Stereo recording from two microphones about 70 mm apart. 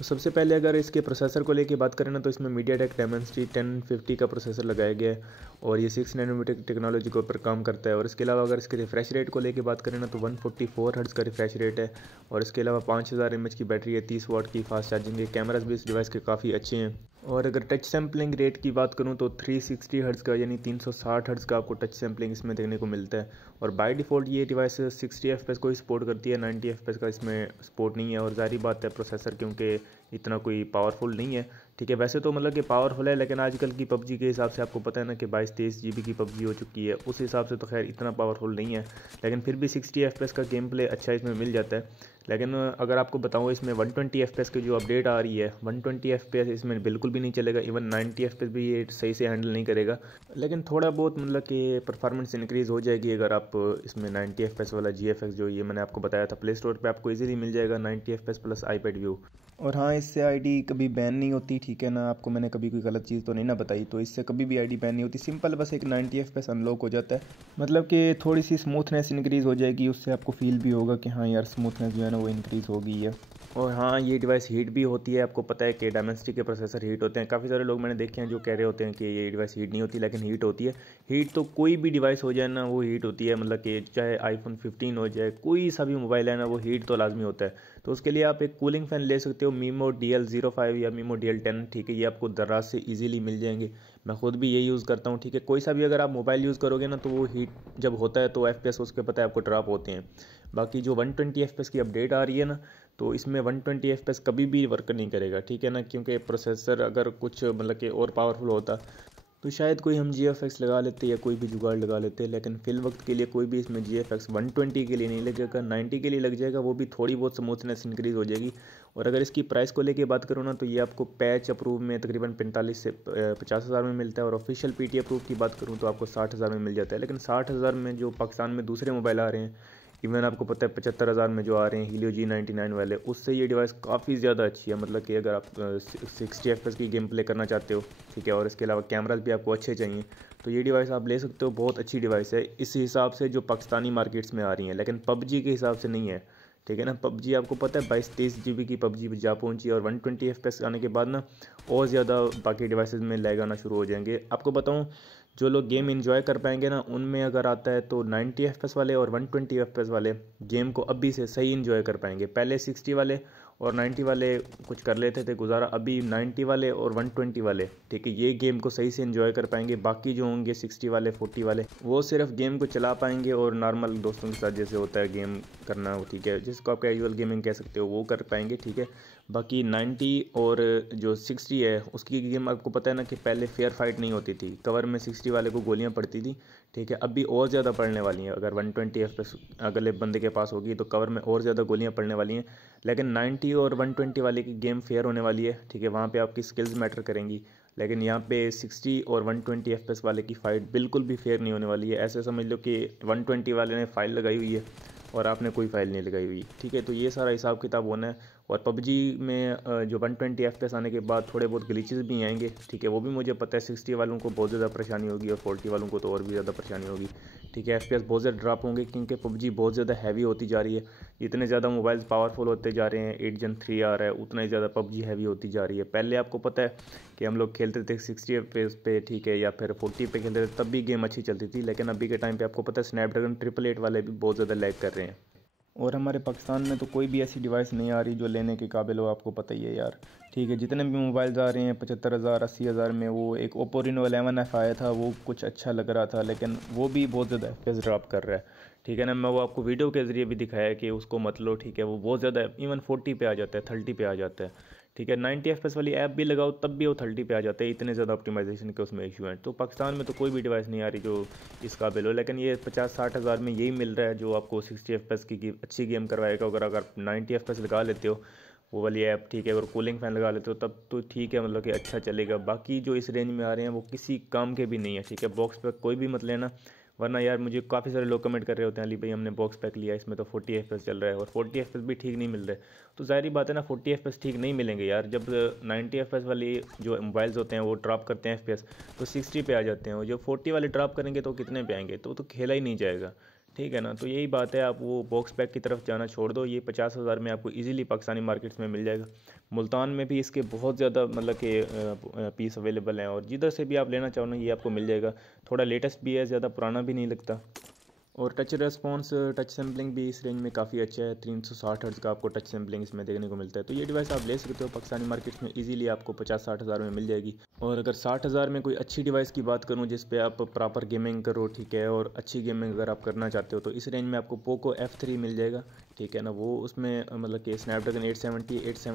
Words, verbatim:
सबसे पहले अगर इसके प्रोसेसर को लेके बात करें ना, तो इसमें मीडियाटेक डायमेंसिटी टेन फिफ्टी का प्रोसेसर लगाया गया है और ये सिक्स नैनोमीटर टेक्नोलॉजी के ऊपर काम करता है। और इसके अलावा अगर इसके रिफ्रेश रेट को लेके बात करें ना, तो वन फोर्टी फोर हर्ट्ज़ का रिफ्रेश रेट है और इसके अलावा पाँच हज़ार एम एच की बैटरी है, तीस वाट की फास्ट चार्जिंग है। कैमराज भी इस डिवाइस के काफ़ी अच्छे हैं। और अगर टच सैम्पलिंग रेट की बात करूं तो थ्री सिक्सटी हर्ट्ज़ का यानी तीन सौ साठ हर्ट्ज़ का आपको टच सैम्पलिंग इसमें देखने को मिलता है। और बाय डिफ़ॉल्ट ये device sixty F P S को ही सपोर्ट करती है, नाइन्टी एफ पी एस का इसमें सपोर्ट नहीं है। और जारी बात है प्रोसेसर क्योंकि इतना कोई पावरफुल नहीं है, ठीक है। वैसे तो मतलब कि पावरफुल है, लेकिन आजकल की पबजी के हिसाब से आपको पता है ना कि बाईस तेईस जी बी की पबजी हो चुकी है, उस हिसाब से तो खैर इतना पावरफुल नहीं है, लेकिन फिर भी सिक्सटी एफ पी एस का गेम प्ले अच्छा इसमें मिल जाता है। लेकिन अगर आपको बताऊँ इसमें one twenty F P S की जो अपडेट आ रही है, one twenty F P S इसमें बिल्कुल भी नहीं चलेगा, even ninety F P S भी ये सही से हैंडल नहीं करेगा। लेकिन थोड़ा बहुत मतलब कि परफॉर्मेंस इंक्रीज़ हो जाएगी अगर आप इसमें नाइन्टी एफ पी एस वाला जी एफ एक्स जो ये मैंने आपको बताया था प्ले स्टोर पर आपको ईजिली मिल जाएगा, ninety F P S plus iPad view. और हाँ, इससे आईडी कभी बैन नहीं होती, ठीक है ना। आपको मैंने कभी कोई गलत चीज़ तो नहीं ना बताई, तो इससे कभी भी आईडी बैन नहीं होती। सिंपल बस एक ninety F P S unlock हो जाता है, मतलब कि थोड़ी सी स्मूथनेस इंक्रीज़ हो जाएगी, उससे आपको फील भी होगा कि हाँ यार स्मूथनेस जो है ना वो इंक्रीज़ हो गई है। और हाँ, ये डिवाइस हीट भी होती है। आपको पता है कि डायमेंसिटी के प्रोसेसर हीट होते हैं। काफ़ी सारे लोग मैंने देखे हैं जो कह रहे होते हैं कि ये डिवाइस हीट नहीं होती, लेकिन हीट होती है। हीट तो कोई भी डिवाइस हो जाए ना वो हीट होती है, मतलब कि चाहे आईफोन फिफ्टीन हो जाए, कोई सा भी मोबाइल है ना वो हीट तो लाजमी होता है। तो उसके लिए आप एक कूलिंग फ़ैन ले सकते हो, memo D L zero five या मीमो डी एल टेन, ठीक है। ये आपको दराज से ईजिली मिल जाएंगे, मैं खुद भी ये यूज़ करता हूँ, ठीक है। कोई सा भी अगर आप मोबाइल यूज़ करोगे ना तो वो हीट जब होता है तो एफ पी एस उसके पता है आपको ड्रॉप होते हैं। बाकी जो one twenty F P S की अपडेट आ रही है ना, तो इसमें one twenty F P S कभी भी वर्क नहीं करेगा, ठीक है ना, क्योंकि प्रोसेसर अगर कुछ मतलब कि और पावरफुल होता तो शायद कोई हम जी एफ एक्स लगा लेते या कोई भी जुगाड़ लगा लेते, लेकिन फिल वक्त के लिए कोई भी इसमें जी एफ एक्स वन ट्वेंटी के लिए नहीं लगेगा, नाइन्टी के लिए लग जाएगा, वो भी थोड़ी बहुत स्मूथनेस इंक्रीज़ हो जाएगी। और अगर इसकी प्राइस को लेके बात करूँ ना, तो ये आपको पैच अप्रूव में तकरीबन पैंतालीस से पचास हज़ार में मिलता है, और ऑफिशियल पी टी अप्रूव की बात करूँ तो आपको साठ हज़ार में मिल जाता है। लेकिन साठ हज़ार में जो पाकिस्तान में दूसरे मोबाइल आ रहे हैं, इवन आपको पता है पचहत्तर हज़ार में जो आ रहे हैं हीलियो जी नाइन्टी नाइन वाले, उससे ये डिवाइस काफ़ी ज़्यादा अच्छी है। मतलब कि अगर आप सिक्सटी एफ पी एस की गेम प्ले करना चाहते हो, ठीक है, और इसके अलावा कैमराज भी आपको अच्छे चाहिए, तो ये डिवाइस आप ले सकते हो। बहुत अच्छी डिवाइस है इस हिसाब से जो पाकिस्तानी मार्केट्स में आ रही हैं, लेकिन पबजी के हिसाब से नहीं है, ठीक है ना। पबजी आपको पता है बाईस तेईस जी बी की पबजी जा पहुंची, और one twenty F P S आने के बाद ना और ज़्यादा बाकी डिवाइसेस में लैग आना शुरू हो जाएंगे। आपको बताऊं, जो लोग गेम एंजॉय कर पाएंगे ना, उनमें अगर आता है तो नाइन्टी एफ पी एस वाले और one twenty F P S वाले गेम को अभी से सही एंजॉय कर पाएंगे। पहले सिक्सटी वाले और नाइन्टी वाले कुछ कर लेते थे गुजारा, अभी नाइन्टी वाले और वन ट्वेंटी वाले, ठीक है, ये गेम को सही से एंजॉय कर पाएंगे। बाकी जो होंगे सिक्सटी वाले फोर्टी वाले, वो सिर्फ गेम को चला पाएंगे और नॉर्मल दोस्तों के साथ जैसे होता है गेम करना, ठीक है, जिसको आप कैजुअल गेमिंग कह सकते हो, वो कर पाएंगे, ठीक है। बाकी नाइन्टी और जो सिक्सटी है उसकी गेम आपको पता है ना कि पहले फेयर फाइट नहीं होती थी, कवर में सिक्सटी वाले को गोलियां पड़ती थी, ठीक है। अभी और ज़्यादा पड़ने वाली हैं, अगर वन ट्वेंटी एफ पे अगले बंदे के पास होगी तो कवर में और ज़्यादा गोलियां पड़ने वाली हैं। लेकिन नाइन्टी और वन ट्वेंटी वाले की गेम फेयर होने वाली है, ठीक है, वहाँ पर आपकी स्किल्स मैटर करेंगी। लेकिन यहाँ पे सिक्सटी और वन ट्वेंटी एफ पे वाले की फ़ाइट बिल्कुल भी फेयर नहीं होने वाली है। ऐसे समझ लो कि वन ट्वेंटी वाले ने फ़ाइल लगाई हुई है और आपने कोई फ़ाइल नहीं लगाई हुई, ठीक है। तो ये सारा हिसाब किताब होना है। और पबजी में जो वन ट्वेंटी एफ पे आने के बाद थोड़े बहुत ग्लिचेस भी आएंगे, ठीक है, वो भी मुझे पता है। सिक्सटी वालों को बहुत ज़्यादा परेशानी होगी और फोर्टी वालों को तो और भी ज़्यादा परेशानी होगी, ठीक है। एफ पी एस बहुत ज़्यादा ड्रॉप होंगे क्योंकि पबजी बहुत ज़्यादा हैवी होती जा रही है। जितने ज़्यादा मोबाइल पावरफुल होते जा रहे हैं, एट जन थ्री आ रहा है, उतना ही ज़्यादा पबजी हैवी होती जा रही है। पहले आपको पता है कि हम लोग खेलते थे सिक्सटी एफ पी एस पे, ठीक है, या फिर फोर्टी पे खेलते थे, तब भी गेम अच्छी चलती थी। लेकिन अभी के टाइम पे आपको पता है स्नैपड्रैगन ट्रिपल एट वाले भी बहुत ज़्यादा लैग कर रहे हैं। और हमारे पाकिस्तान में तो कोई भी ऐसी डिवाइस नहीं आ रही जो लेने के काबिल हो, आपको पता ही है यार, ठीक है। जितने भी मोबाइल्स आ रहे हैं पचहत्तर हज़ार अस्सी हज़ार में, वो एक ओप्पो रेनो इलेवन एफ आया था, वो कुछ अच्छा लग रहा था, लेकिन वो भी बहुत ज़्यादा एफ पी एस ड्रॉप कर रहा है, ठीक है ना। मैं वो आपको वीडियो के ज़रिए भी दिखाया कि उसको मतलब, ठीक है, वो बहुत ज़्यादा इवन फोर्टी पे आ जाता है, थर्टी पे आ जाता है, ठीक है। नाइन्टी एफ पी एस वाली ऐप भी लगाओ तब भी वो थर्टी पे आ जाता है, इतने ज़्यादा ऑप्टिमाइजेशन के उसमें इशू हैं। तो पाकिस्तान में तो कोई भी डिवाइस नहीं आ रही जो इस काबिल हो, लेकिन ये पचास साठ हज़ार में यही मिल रहा है जो आपको सिक्सटी एफ पी एस की अच्छी गेम करवाएगा। अगर अगर नाइन्टी एफ पी एस लगा लेते हो वो वाली ऐप, ठीक है, अगर कूलिंग फ़ैन लगा लेते हो तब तो ठीक है, मतलब कि अच्छा चलेगा। बाकी जो इस रेंज में आ रहे हैं वो किसी काम के भी नहीं है, ठीक है। बॉक्स पैक कोई भी मत लेना, वरना यार मुझे काफ़ी सारे लोग कमेंट कर रहे होते हैं, अली भाई हमने बॉक्स पैक लिया, इसमें तो फोर्टी एफ पी एस चल रहा है और फोर्टी एफ पी एस भी ठीक नहीं मिल रहे। तो ज़ाहिर बात है ना, फोर्टी एफ पी एस ठीक नहीं मिलेंगे यार। जब नाइन्टी एफ पी एस वाली जो मोबाइल्स होते हैं वो ड्रॉप करते हैं एफ पी एस तो सिक्सटी पे आ जाते हैं, और जो फोर्टी वाले ड्रॉप करेंगे तो कितने पे आएंगे, तो तो खेला ही नहीं जाएगा, ठीक है ना। तो यही बात है, आप वो बॉक्स पैक की तरफ जाना छोड़ दो। ये पचास हज़ार में आपको इजीली पाकिस्तानी मार्केट्स में मिल जाएगा। मुल्तान में भी इसके बहुत ज़्यादा मतलब कि पीस अवेलेबल हैं, और जिधर से भी आप लेना चाहो ना ये आपको मिल जाएगा। थोड़ा लेटेस्ट भी है, ज़्यादा पुराना भी नहीं लगता, और टच रेस्पॉन्स, टच सैम्पलिंग भी इस रेंज में काफ़ी अच्छा है। तीन सौ साठ हर्ट्ज़ का आपको टच सैम्पलिंग इसमें देखने को मिलता है। तो ये डिवाइस आप ले सकते हो पाकिस्तानी मार्केट्स में इजीली, आपको पचास साठ हज़ार में मिल जाएगी। और अगर साठ हज़ार में कोई अच्छी डिवाइस की बात करूँ जिस पे आप प्रॉपर गेमिंग करो, ठीक है, और अच्छी गेमिंग अगर आप करना चाहते हो तो इस रेंज में आपको पोको एफ थ्री मिल जाएगा, ठीक है ना। वो उसमें मतलब कि Snapdragon eight seventy eight seventy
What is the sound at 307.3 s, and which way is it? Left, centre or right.
Speech, right.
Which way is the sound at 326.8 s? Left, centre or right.
Right.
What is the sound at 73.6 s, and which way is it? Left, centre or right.
Speech, right.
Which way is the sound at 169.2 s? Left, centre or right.
Right.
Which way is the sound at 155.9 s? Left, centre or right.
Right.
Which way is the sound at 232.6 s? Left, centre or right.
Right.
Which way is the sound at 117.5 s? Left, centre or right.
Right.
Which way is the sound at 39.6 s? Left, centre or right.
Right.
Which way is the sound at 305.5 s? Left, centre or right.
Centre.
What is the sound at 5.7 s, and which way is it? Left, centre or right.
Speech, right.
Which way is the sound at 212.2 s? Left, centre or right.
Right.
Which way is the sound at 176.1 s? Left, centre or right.
Right.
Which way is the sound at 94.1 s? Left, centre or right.
Right.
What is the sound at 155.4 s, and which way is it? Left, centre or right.
Speech, right.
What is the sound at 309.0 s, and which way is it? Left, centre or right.
Speech, right.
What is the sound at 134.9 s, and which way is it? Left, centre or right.
Speech, right.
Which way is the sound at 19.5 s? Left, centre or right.
Right.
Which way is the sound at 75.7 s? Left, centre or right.
Right.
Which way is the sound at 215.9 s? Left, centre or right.
Right.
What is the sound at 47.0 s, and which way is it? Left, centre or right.
Speech, right.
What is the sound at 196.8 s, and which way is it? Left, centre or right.
Speech, right.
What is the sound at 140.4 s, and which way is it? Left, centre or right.
Speech, right.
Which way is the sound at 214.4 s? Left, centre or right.
Right.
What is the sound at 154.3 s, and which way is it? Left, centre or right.
Speech, right.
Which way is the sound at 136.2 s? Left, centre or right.
Right.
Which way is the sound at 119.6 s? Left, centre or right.
Right.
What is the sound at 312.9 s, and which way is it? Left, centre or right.
Speech, right.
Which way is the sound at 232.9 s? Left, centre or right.
Right.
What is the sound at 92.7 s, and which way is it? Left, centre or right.
Speech, right.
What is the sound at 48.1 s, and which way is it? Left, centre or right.
Speech, right.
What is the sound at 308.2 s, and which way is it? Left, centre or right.
Speech, right.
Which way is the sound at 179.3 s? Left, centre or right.
Right.